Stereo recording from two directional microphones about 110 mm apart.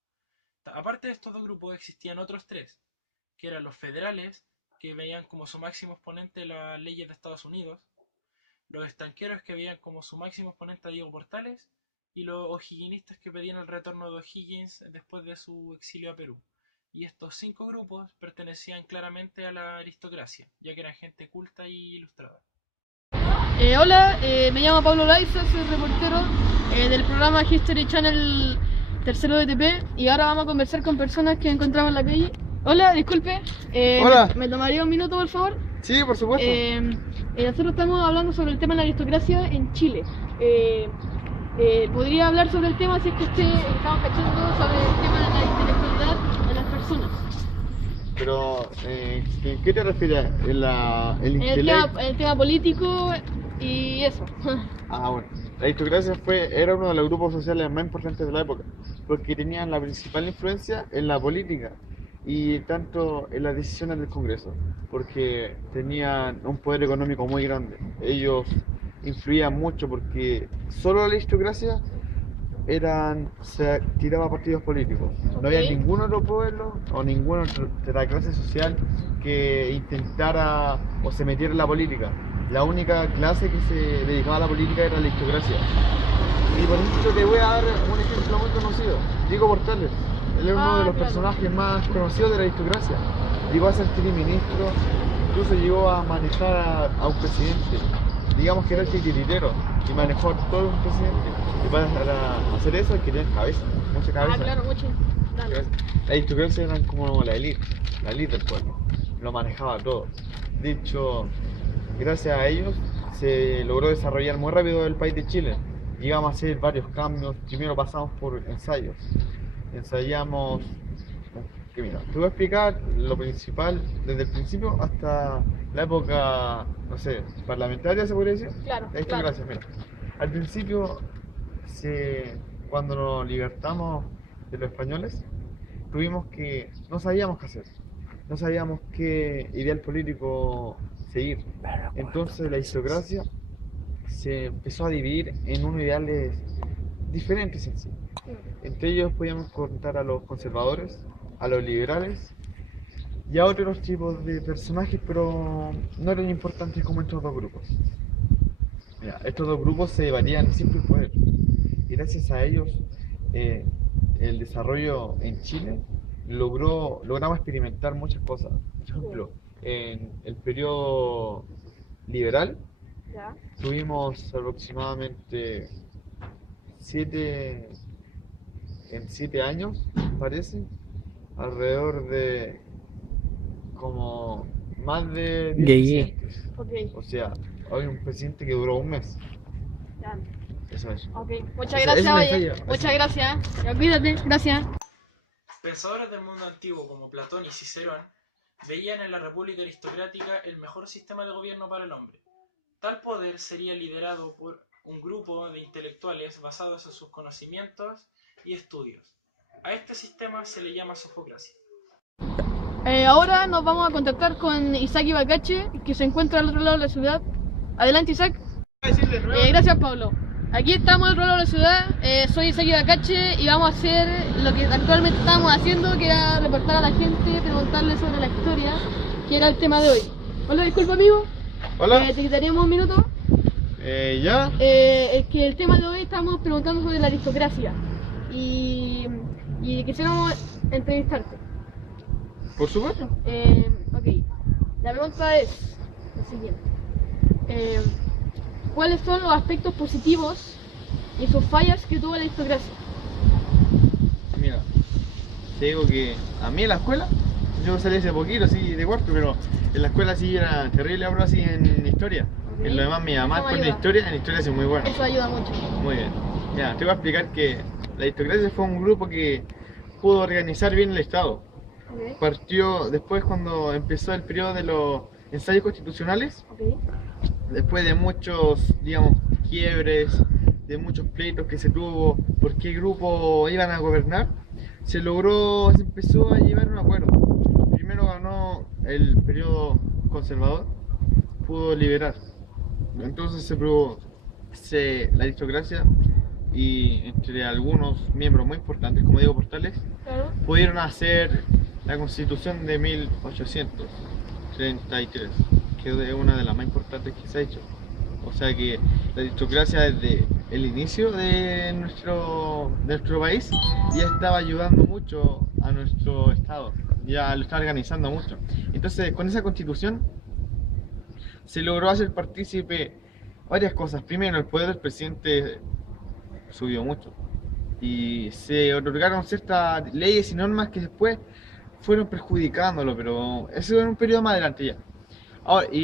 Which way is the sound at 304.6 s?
15° left (ahead or behind).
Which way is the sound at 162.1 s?
35° left (ahead or behind).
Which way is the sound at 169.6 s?
30° left (ahead or behind).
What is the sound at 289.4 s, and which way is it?
Speech, 20° left (ahead or behind).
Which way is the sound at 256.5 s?
15° left (ahead or behind).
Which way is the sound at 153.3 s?
30° left (ahead or behind).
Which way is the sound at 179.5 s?
25° left (ahead or behind).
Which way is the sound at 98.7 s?
30° left (ahead or behind).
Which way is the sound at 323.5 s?
15° left (ahead or behind).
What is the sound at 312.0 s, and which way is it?
Speech, 20° left (ahead or behind).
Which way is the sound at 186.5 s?
10° left (ahead or behind).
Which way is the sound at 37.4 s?
5° left (ahead or behind).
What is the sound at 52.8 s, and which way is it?
Speech, 20° left (ahead or behind).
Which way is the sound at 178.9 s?
35° left (ahead or behind).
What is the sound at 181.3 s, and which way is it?
Speech, 35° left (ahead or behind).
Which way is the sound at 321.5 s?
15° left (ahead or behind).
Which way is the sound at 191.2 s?
25° left (ahead or behind).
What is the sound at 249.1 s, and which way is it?
Speech, 25° left (ahead or behind).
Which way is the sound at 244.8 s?
25° left (ahead or behind).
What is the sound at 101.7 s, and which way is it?
Speech, 20° left (ahead or behind).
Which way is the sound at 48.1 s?
20° left (ahead or behind).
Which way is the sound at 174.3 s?
35° left (ahead or behind).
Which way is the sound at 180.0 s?
45° left (ahead or behind).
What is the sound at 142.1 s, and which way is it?
Speech, 30° left (ahead or behind).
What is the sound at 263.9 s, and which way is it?
A man's voice, 10° left (ahead or behind).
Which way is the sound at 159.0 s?
30° left (ahead or behind).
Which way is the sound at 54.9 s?
20° left (ahead or behind).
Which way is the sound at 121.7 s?
30° left (ahead or behind).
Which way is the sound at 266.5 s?
10° left (ahead or behind).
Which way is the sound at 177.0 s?
40° left (ahead or behind).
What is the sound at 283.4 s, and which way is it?
A man's voice, 15° left (ahead or behind).